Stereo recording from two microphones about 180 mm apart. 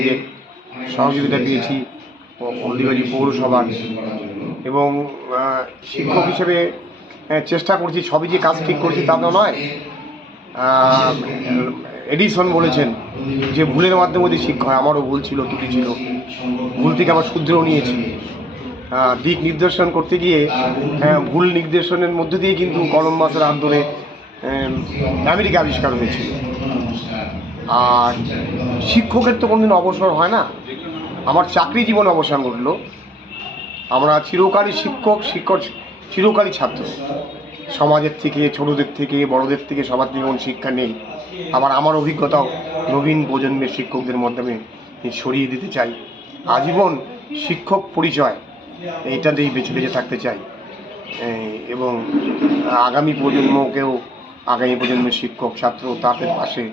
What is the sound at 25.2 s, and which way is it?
A man's voice, 25° right (ahead or behind).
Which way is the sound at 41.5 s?
25° right (ahead or behind).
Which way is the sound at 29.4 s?
30° right (ahead or behind).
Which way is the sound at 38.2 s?
25° right (ahead or behind).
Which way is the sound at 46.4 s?
10° right (ahead or behind).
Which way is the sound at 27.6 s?
30° right (ahead or behind).